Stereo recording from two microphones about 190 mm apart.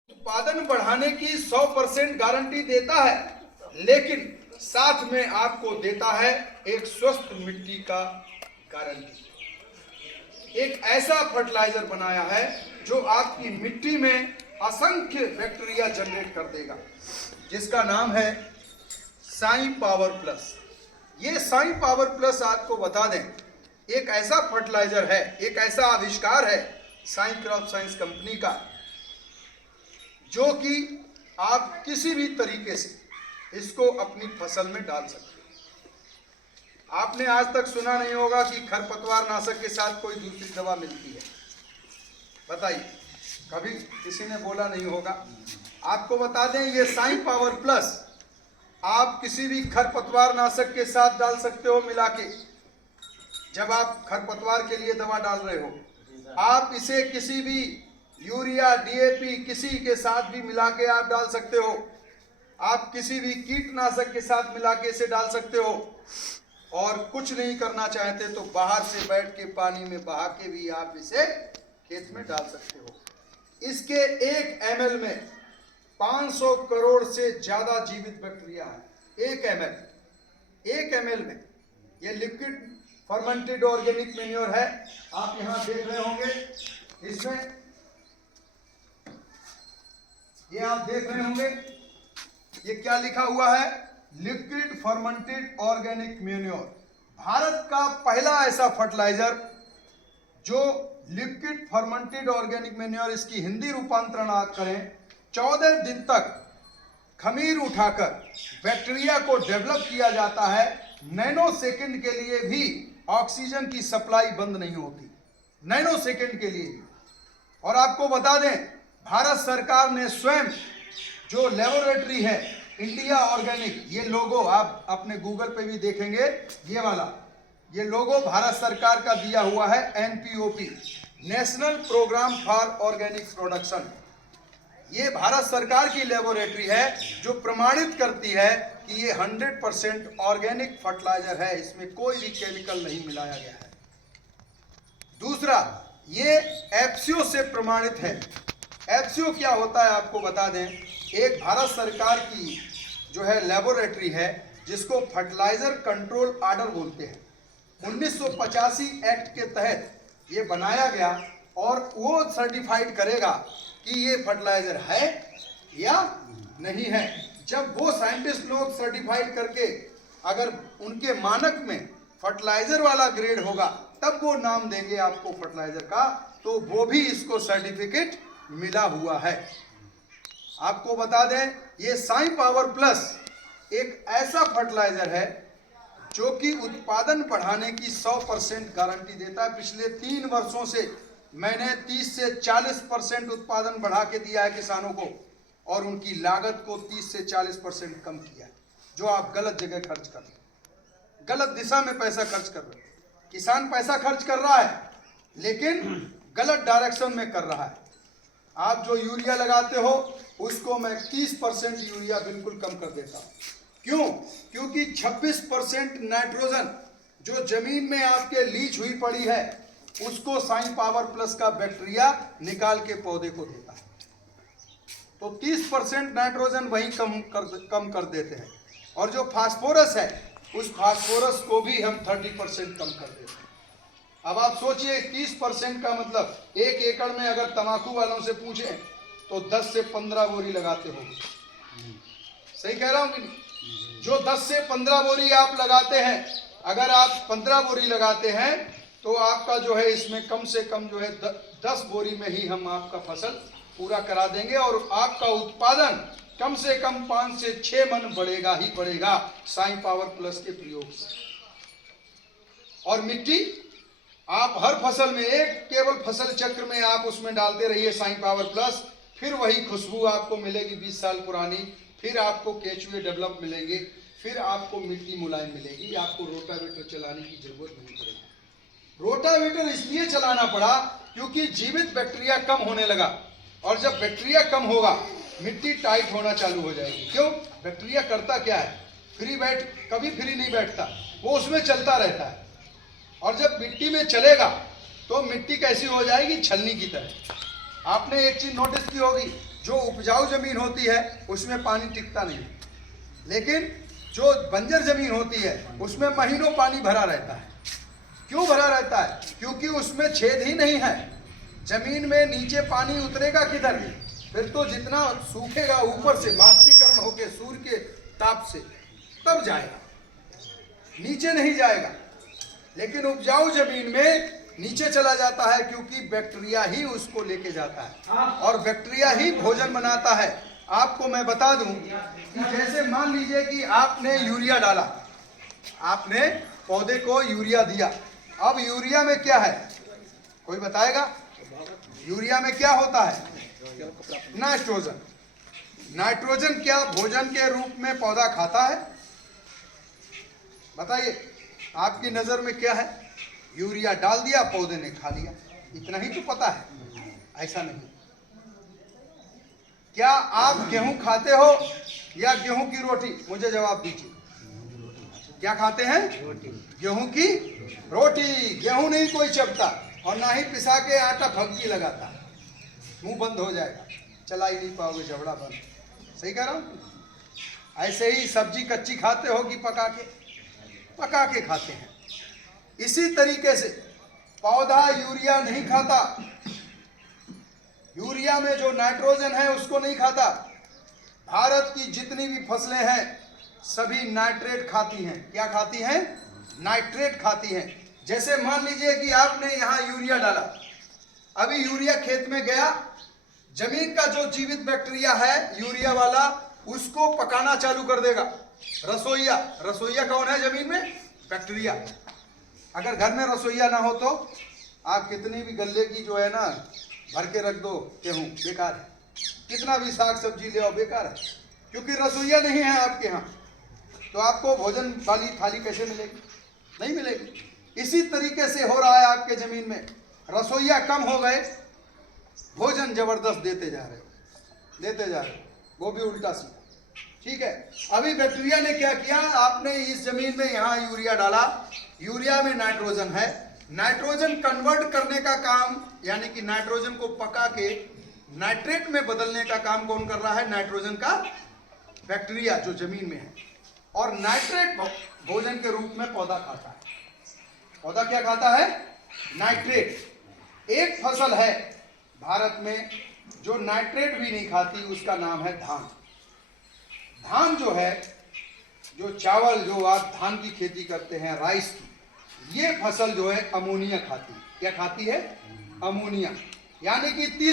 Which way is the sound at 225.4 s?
Centre (ahead or behind).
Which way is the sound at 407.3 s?
Centre (ahead or behind).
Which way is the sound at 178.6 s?
5° right (ahead or behind).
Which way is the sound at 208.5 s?
10° left (ahead or behind).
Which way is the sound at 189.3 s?
5° right (ahead or behind).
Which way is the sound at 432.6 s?
Centre (ahead or behind).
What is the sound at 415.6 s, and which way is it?
A man's voice, 20° left (ahead or behind).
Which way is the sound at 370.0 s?
45° left (ahead or behind).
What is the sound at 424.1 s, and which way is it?
A man's voice, 20° left (ahead or behind).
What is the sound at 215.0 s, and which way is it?
A man's voice, 50° left (ahead or behind).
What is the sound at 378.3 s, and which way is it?
Speech, 10° right (ahead or behind).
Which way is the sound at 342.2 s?
5° right (ahead or behind).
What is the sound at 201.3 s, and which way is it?
A man's voice, 5° right (ahead or behind).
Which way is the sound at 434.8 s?
20° left (ahead or behind).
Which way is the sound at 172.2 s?
5° right (ahead or behind).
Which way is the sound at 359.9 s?
5° right (ahead or behind).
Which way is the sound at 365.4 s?
Centre (ahead or behind).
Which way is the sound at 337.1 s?
Centre (ahead or behind).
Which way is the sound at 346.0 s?
Centre (ahead or behind).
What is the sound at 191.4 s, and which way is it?
A man's voice, 5° right (ahead or behind).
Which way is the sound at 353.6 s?
5° right (ahead or behind).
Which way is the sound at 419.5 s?
30° left (ahead or behind).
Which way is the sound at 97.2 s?
Centre (ahead or behind).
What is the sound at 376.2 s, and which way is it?
A man's voice, 5° right (ahead or behind).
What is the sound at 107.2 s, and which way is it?
A man's voice, centre (ahead or behind).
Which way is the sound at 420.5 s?
45° left (ahead or behind).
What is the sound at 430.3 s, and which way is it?
A man's voice, 10° right (ahead or behind).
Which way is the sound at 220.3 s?
Centre (ahead or behind).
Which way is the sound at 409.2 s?
Centre (ahead or behind).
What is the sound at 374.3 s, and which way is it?
A man's voice, 15° left (ahead or behind).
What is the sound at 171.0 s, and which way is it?
A man's voice, 15° left (ahead or behind).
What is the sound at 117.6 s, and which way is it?
A man's voice, centre (ahead or behind).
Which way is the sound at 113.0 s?
Centre (ahead or behind).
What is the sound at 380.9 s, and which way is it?
A man's voice, centre (ahead or behind).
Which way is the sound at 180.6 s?
5° right (ahead or behind).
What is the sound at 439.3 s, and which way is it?
A man's voice, 15° left (ahead or behind).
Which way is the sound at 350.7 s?
10° left (ahead or behind).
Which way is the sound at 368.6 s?
25° left (ahead or behind).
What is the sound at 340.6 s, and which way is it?
A man's voice, centre (ahead or behind).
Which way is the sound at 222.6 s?
5° right (ahead or behind).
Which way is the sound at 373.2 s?
35° left (ahead or behind).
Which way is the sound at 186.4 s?
5° right (ahead or behind).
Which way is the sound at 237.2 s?
15° right (ahead or behind).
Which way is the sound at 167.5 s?
55° left (ahead or behind).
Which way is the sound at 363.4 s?
5° right (ahead or behind).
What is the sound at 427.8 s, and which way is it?
Speech, 10° right (ahead or behind).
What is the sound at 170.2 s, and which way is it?
A man's voice, 25° left (ahead or behind).